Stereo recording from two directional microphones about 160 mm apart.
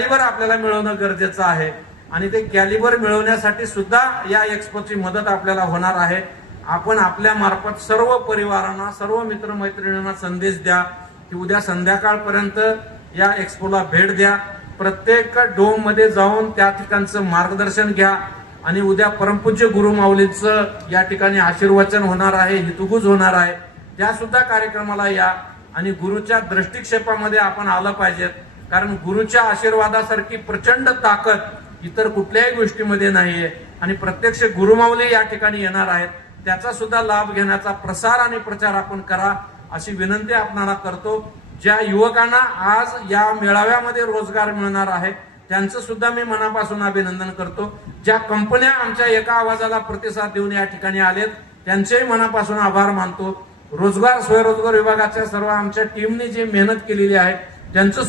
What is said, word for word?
Calibri आपल्याला मिळवणं गरजेचं आहे आणि ते कॅलिबर मिळवण्यासाठी सुद्धा या एक्स्पोची मदत आपल्याला होणार आहे। आपण आपल्या मार्फत सर्व परिवारांना, सर्व मित्रमैत्रिणींना संदेश द्या की उद्या संध्याकाळपर्यंत या एक्स्पोला भेट द्या, प्रत्येक डोम मध्ये जाऊन त्या ठिकाणचं मार्गदर्शन घ्या आणि उद्या परमपूज्य गुरु माऊलींचं या ठिकाणी आशीर्वचन होणार आहे, हितगुज होणार आहे, त्या सुद्धा कार्यक्रमाला या आणि गुरुच्या दृष्टिक्षेपामध्ये आपण आलं पाहिजेत, कारण गुरुच्या आशीर्वादासारखी प्रचंड ताकद इतर कुठल्याही गोष्टीमध्ये नाहीये आणि प्रत्यक्ष गुरुमाऊली या ठिकाणी येणार आहेत, त्याचा सुद्धा लाभ घेण्याचा प्रसार आणि प्रचार आपण करा अशी विनंती आपणाला करतो। ज्या युवकांना आज या मेळाव्यामध्ये रोजगार मिळणार आहे त्यांचं सुद्धा मी मनापासून अभिनंदन करतो। ज्या कंपन्या आमच्या एका आवाजाला प्रतिसाद देऊन या ठिकाणी आलेत त्यांचेही मनापासून आभार मानतो। रोजगार स्वयंरोजगार विभागाच्या सर्व आमच्या टीमने जी मेहनत केलेली आहे त्यांचं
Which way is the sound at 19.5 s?
20° left (ahead or behind).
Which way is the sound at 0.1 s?
20° left (ahead or behind).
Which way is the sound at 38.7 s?
25° left (ahead or behind).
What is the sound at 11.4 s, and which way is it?
A man's voice, 20° left (ahead or behind).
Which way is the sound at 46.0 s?
20° left (ahead or behind).